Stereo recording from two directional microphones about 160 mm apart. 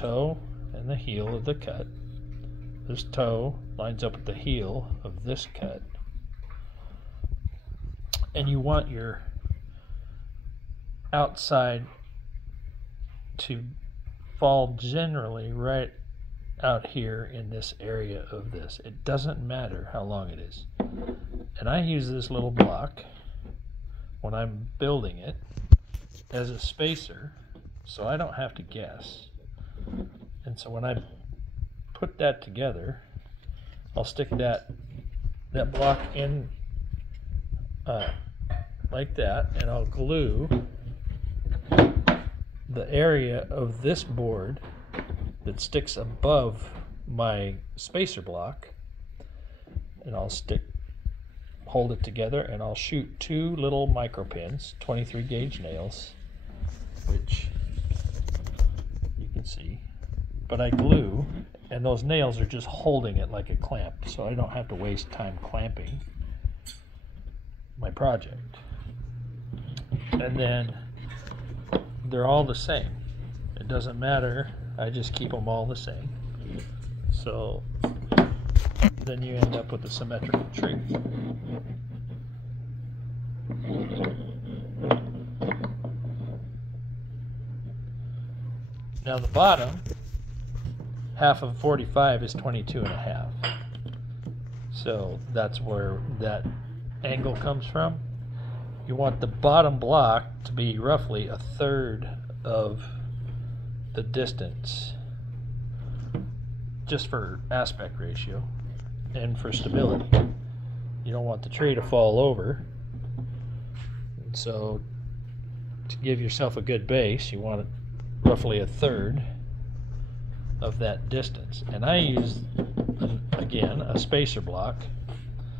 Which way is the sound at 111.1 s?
15° right (ahead or behind).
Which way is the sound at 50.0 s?
15° right (ahead or behind).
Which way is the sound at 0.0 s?
15° right (ahead or behind).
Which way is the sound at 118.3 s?
25° right (ahead or behind).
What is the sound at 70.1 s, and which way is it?
Speech, 30° right (ahead or behind).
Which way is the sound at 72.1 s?
30° right (ahead or behind).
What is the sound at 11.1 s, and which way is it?
Speech, 15° right (ahead or behind).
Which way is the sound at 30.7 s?
30° right (ahead or behind).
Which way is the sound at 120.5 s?
25° right (ahead or behind).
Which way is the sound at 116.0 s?
20° right (ahead or behind).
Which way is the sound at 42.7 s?
15° right (ahead or behind).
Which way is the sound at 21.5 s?
15° right (ahead or behind).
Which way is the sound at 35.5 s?
20° right (ahead or behind).